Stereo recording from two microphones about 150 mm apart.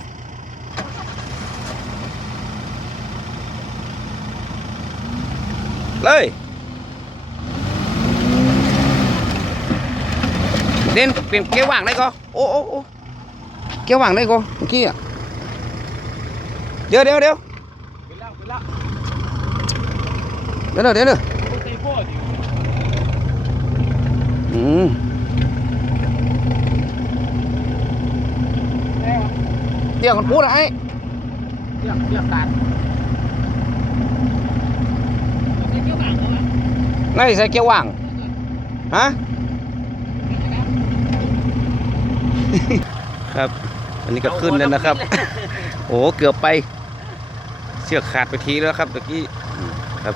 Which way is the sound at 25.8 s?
65° left (ahead or behind).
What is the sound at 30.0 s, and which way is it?
Speech, 30° left (ahead or behind).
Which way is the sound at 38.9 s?
5° left (ahead or behind).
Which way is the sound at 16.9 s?
5° right (ahead or behind).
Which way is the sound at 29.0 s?
60° left (ahead or behind).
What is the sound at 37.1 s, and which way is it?
Speech, 5° left (ahead or behind).